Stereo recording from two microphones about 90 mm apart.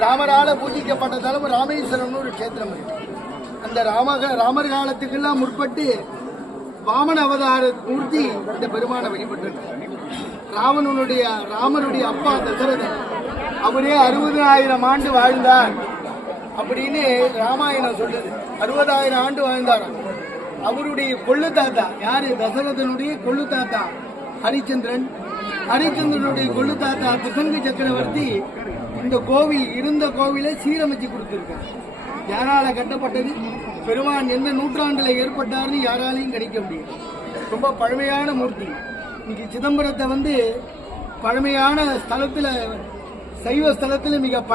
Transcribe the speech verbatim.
ராமரால பூஜிக்கப்பட்ட தலம் ராமேஸ்வரம்னு ஒரு கஷேத்திரம் இருக்கு. அந்த ராமக ராமர் காலத்துக்கெல்லாம் முற்பட்டு வாமன அவதார மூர்த்தி இந்த பெருமானை வழிபட்டு ராவணனுடைய ராமனுடைய அப்பா தசரதன் அவரே அறுபதாயிரம் ஆண்டு வாழ்ந்தார் அப்படின்னு ராமாயணம் சொல்லுது. அறுபதாயிரம் ஆண்டு வாழ்ந்தாராம். அவருடைய கொள்ளு தாத்தா யாரு? தசரதனுடைய கொள்ளு தாத்தா ஹரிச்சந்திரன். ஹரிச்சந்திரனுடைய கொள்ளு தாத்தா திசங்க சக்கரவர்த்தி இந்த கோவில் இருந்த கோவிலை சீரமைச்சு கொடுத்திருக்காரு. யாரால கட்டப்பட்டது? பெருமான் எந்த நூற்றாண்டுல ஏற்பட்டார்னு யாராலையும் கணிக்க முடியும். ரொம்ப பழமையான மூர்த்தி. இன்னைக்கு சிதம்பரத்தை வந்து பழமையான ஸ்தலத்துல சைவ ஸ்தலத்துல மிக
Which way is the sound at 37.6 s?
20° left (ahead or behind).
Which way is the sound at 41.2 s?
20° left (ahead or behind).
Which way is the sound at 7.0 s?
10° left (ahead or behind).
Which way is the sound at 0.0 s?
10° left (ahead or behind).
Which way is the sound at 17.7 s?
30° left (ahead or behind).